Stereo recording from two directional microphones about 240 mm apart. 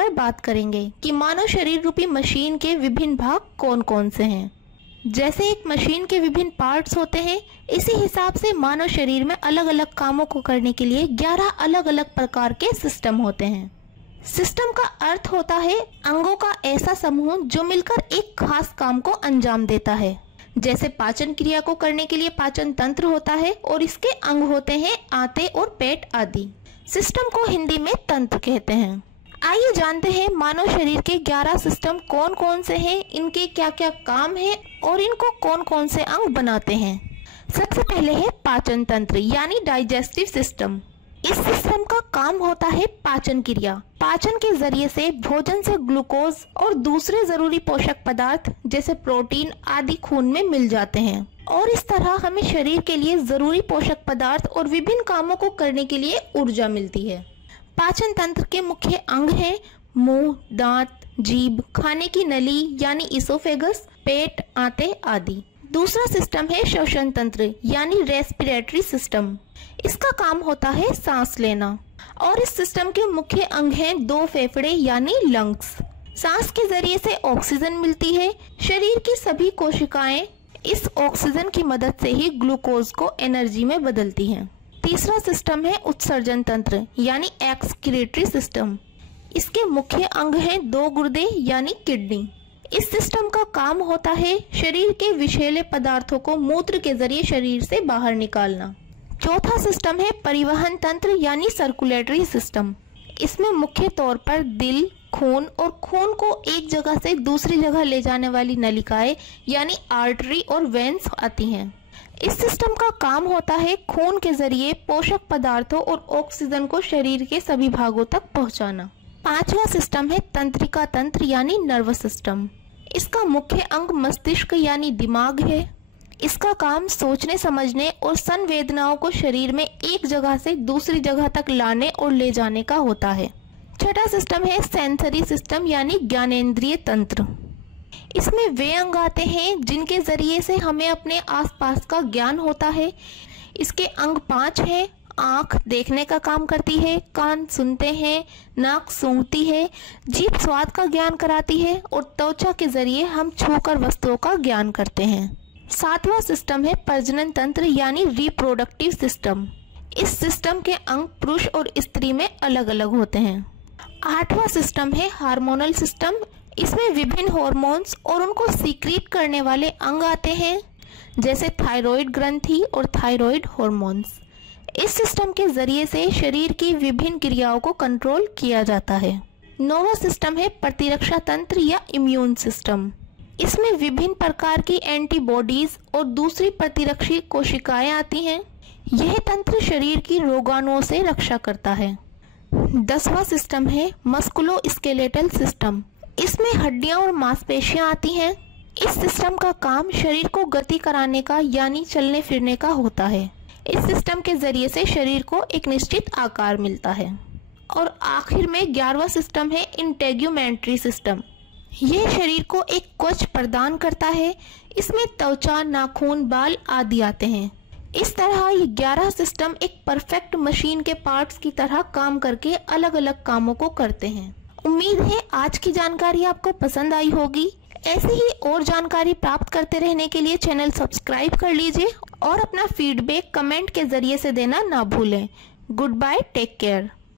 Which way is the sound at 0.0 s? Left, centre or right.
Left.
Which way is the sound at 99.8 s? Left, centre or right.
Left.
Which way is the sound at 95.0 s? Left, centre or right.
Left.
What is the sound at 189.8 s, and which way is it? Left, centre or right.
A woman's voice, left.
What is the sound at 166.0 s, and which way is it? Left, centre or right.
A woman's voice, left.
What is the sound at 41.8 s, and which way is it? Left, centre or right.
A woman's voice, left.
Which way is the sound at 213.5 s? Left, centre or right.
Left.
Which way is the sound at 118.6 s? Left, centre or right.
Left.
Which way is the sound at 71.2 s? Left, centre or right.
Left.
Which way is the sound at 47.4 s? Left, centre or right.
Left.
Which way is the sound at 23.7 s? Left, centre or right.
Left.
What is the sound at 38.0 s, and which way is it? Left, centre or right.
A woman's voice, left.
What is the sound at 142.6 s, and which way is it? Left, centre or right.
A woman's voice, left.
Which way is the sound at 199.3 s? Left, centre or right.
Left.